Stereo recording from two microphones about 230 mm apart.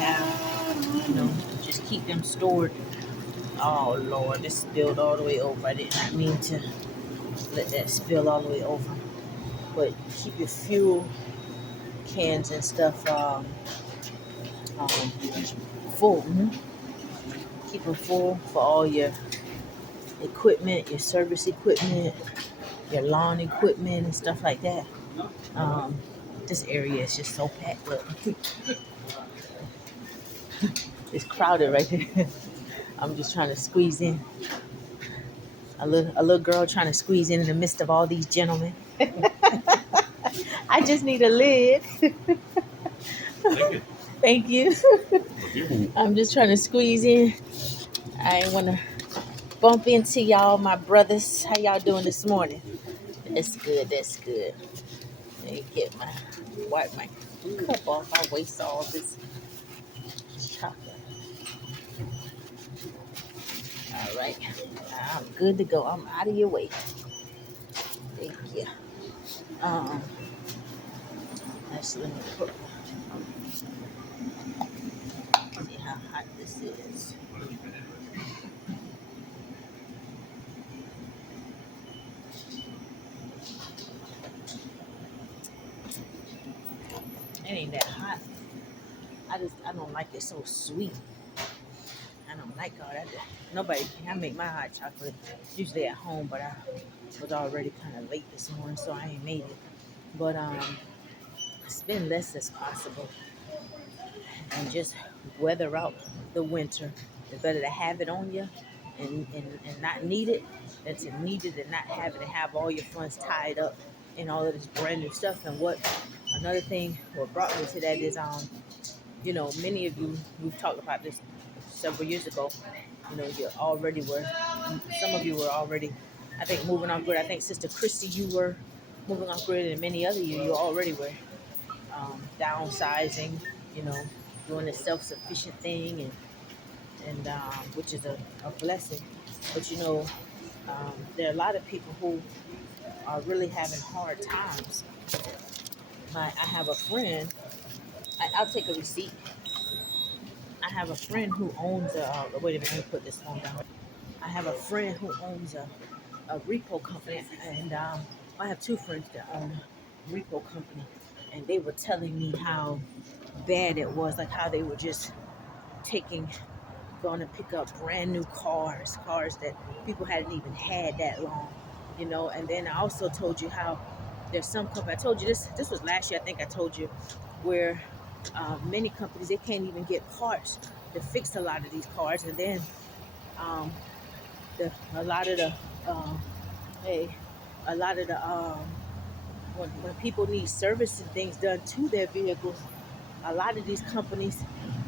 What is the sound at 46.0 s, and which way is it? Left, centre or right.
A woman's voice, left.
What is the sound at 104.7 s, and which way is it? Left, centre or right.
Speech, centre.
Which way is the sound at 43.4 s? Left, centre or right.
Centre.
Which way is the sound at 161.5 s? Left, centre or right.
Centre.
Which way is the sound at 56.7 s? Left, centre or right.
Left.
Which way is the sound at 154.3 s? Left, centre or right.
Centre.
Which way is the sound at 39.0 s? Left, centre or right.
Centre.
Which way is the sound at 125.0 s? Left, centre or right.
Centre.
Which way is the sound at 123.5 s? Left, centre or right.
Centre.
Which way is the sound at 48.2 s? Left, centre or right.
Centre.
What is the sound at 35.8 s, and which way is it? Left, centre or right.
Speech, centre.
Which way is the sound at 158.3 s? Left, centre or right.
Centre.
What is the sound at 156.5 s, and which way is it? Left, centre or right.
Speech, centre.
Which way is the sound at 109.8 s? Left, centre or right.
Centre.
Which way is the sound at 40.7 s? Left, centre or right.
Centre.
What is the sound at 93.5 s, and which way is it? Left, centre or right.
Speech, centre.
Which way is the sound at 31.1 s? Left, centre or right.
Centre.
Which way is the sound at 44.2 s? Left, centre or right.
Centre.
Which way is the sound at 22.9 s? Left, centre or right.
Centre.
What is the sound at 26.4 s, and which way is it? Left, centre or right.
Speech, centre.